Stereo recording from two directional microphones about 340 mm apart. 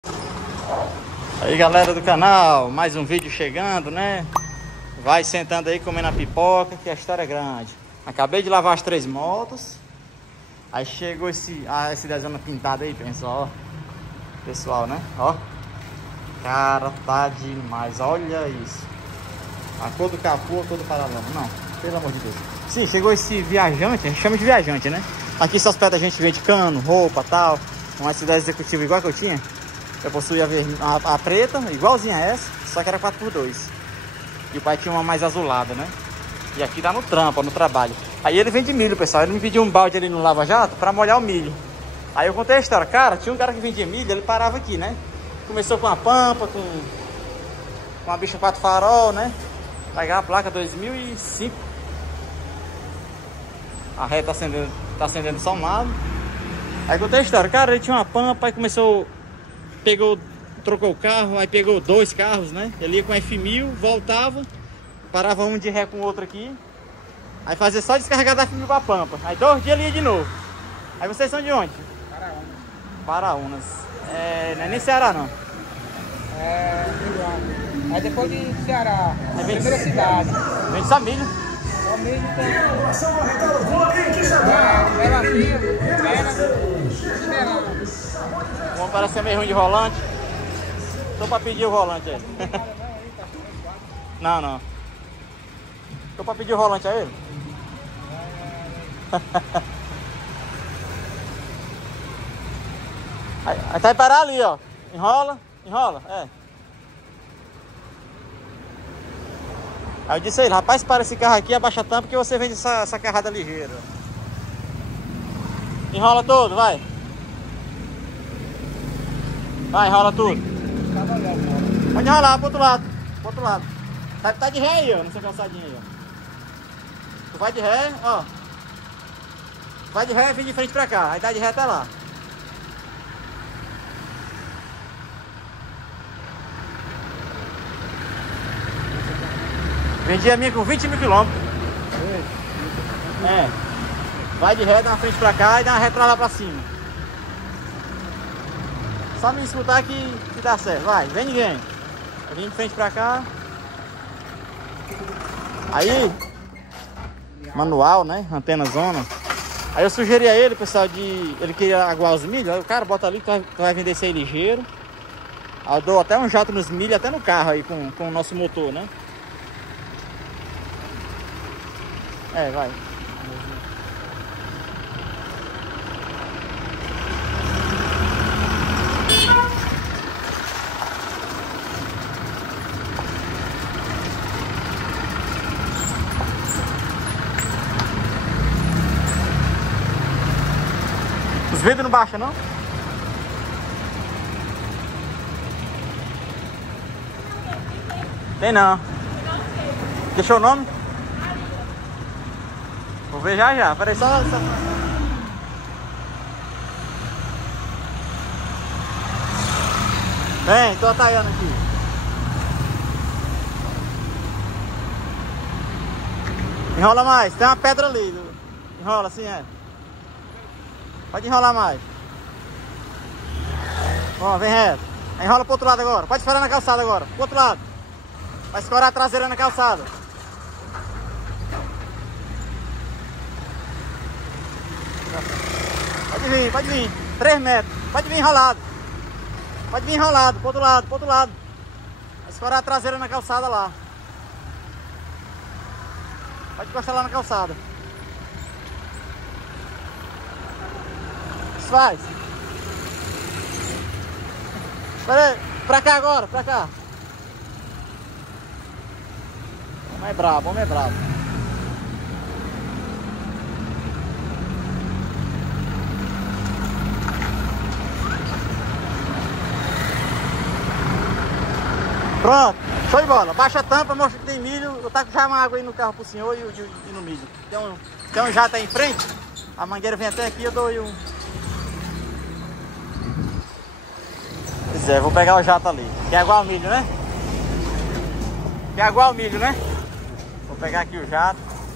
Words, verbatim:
Aí, galera do canal, mais um vídeo chegando, né? Vai sentando aí, comendo a pipoca, que a história é grande. Acabei de lavar as três motos. Aí chegou esse, ah, esse desenho pintado aí, pessoal. Pessoal, né? Ó. Cara, tá demais. Olha isso. A cor do capô, a cor do paralama. Não, pelo amor de Deus. Sim, chegou esse viajante, a gente chama de viajante, né? Aqui só hospeda a gente vende cano, roupa, tal. Uma S dez executiva igual que eu tinha. Eu possuía a, a, a preta, igualzinha a essa, só que era quatro por dois. E o pai tinha uma mais azulada, né? E aqui dá no trampo, no trabalho. Aí ele vende milho, pessoal. Ele me pediu um balde ali no Lava Jato pra molhar o milho. Aí eu contei a história. Cara, tinha um cara que vendia milho, ele parava aqui, né? Começou com a pampa, com, com a bicha quatro farol, né? Pegar a placa dois mil e cinco. A ré tá acendendo, tá acendendo só um lado. Aí contei a história. Cara, ele tinha uma pampa, aí começou... Pegou, trocou o carro, aí pegou dois carros, né? Ele ia com F mil, voltava, parava um de ré com o outro aqui. Aí fazia só descarregar da F mil pra pampa. Aí dois dias ele ia de novo. Aí vocês são de onde? Paraunas. Paraunas. É, não é nem Ceará, não. É, Rio. Aí depois de Ceará, a primeira cidade. Vende só milho. Só milho tem. É, melancia, mela, vamos parecer meio ruim de volante. Tô pra pedir o volante aí. Não, não. Tô pra pedir o volante a ele. Aí, aí vai parar ali, ó. Enrola, enrola, é. Aí eu disse a ele, rapaz, para esse carro aqui, abaixa a tampa que você vende essa, essa carrada ligeira. Enrola todo, vai. Vai, enrola tudo. Pode enrolar pro outro lado. Pro outro lado. Tá, tá de ré aí, ó, nessa calçadinha aí, ó. Tu vai de ré, ó. Vai de ré e vem de frente pra cá. Aí tá de ré até lá. Vendi a minha com vinte mil quilômetros. É. Vai de ré, dá uma frente pra cá e dá uma ré pra lá pra cima. Só me escutar que, que dá certo. Vai, vem ninguém. Eu vim de frente pra cá. Aí, manual, né? Antena zona. Aí eu sugeri a ele, pessoal, de... Ele queria aguar os milhos. Aí o cara, bota ali, tu vai, tu vai vender isso aí ligeiro. Aí eu dou até um jato nos milhos, até no carro aí, com, com o nosso motor, né? É, vai. Os vidros não baixam, não? Tem não. Deixou o nome? Vou ver já já. Peraí, só... só... Vem, tô atalhando aqui. Enrola mais. Tem uma pedra ali. Enrola assim, é. Pode enrolar mais. Ó, vem reto. Enrola pro outro lado agora. Pode esperar na calçada agora. Pro outro lado. Vai escorar a traseira na calçada. Pode vir, pode vir. três metros. Pode vir enrolado. Pode vir enrolado. Pro outro lado, pro outro lado. Vai escorar a traseira na calçada lá. Pode encostar lá na calçada. Faz. Espera aí. Pra cá agora, pra cá. Homem é brabo, homem é brabo. Pronto, show de bola. Baixa a tampa, mostra que tem milho. Eu taco já uma água aí no carro pro senhor e, e, e no milho. Tem um, tem um jato aí em frente. A mangueira vem até aqui, eu dou um... Pois é, vou pegar o jato ali. Quer aguar o milho, né? Quer aguar o milho, né? Vou pegar aqui o jato.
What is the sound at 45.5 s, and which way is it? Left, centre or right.
Speech, centre.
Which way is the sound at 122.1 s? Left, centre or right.
Centre.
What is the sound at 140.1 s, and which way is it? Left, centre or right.
Speech, centre.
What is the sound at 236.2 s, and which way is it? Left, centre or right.
A man's voice, centre.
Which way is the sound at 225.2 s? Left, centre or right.
Centre.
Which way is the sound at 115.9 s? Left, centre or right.
Centre.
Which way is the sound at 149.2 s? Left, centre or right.
Centre.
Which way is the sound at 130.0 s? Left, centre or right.
Centre.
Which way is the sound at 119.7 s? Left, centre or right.
Centre.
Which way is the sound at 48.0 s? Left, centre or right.
Centre.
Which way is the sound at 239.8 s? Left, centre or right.
Centre.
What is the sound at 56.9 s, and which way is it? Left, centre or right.
Speech, centre.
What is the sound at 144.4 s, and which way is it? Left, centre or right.
Speech, centre.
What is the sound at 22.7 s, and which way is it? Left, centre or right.
Speech, centre.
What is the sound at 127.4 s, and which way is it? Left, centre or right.
Speech, centre.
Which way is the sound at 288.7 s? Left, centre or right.
Centre.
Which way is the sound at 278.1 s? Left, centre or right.
Centre.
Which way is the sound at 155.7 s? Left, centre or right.
Centre.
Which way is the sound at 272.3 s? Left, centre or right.
Centre.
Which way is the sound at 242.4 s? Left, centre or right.
Centre.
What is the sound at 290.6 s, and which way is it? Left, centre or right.
Speech, centre.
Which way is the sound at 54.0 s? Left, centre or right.
Centre.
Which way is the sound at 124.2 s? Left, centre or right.
Centre.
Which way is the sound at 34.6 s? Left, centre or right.
Centre.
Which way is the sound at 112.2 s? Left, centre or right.
Centre.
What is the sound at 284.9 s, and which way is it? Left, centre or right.
Speech, centre.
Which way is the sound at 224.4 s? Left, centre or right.
Centre.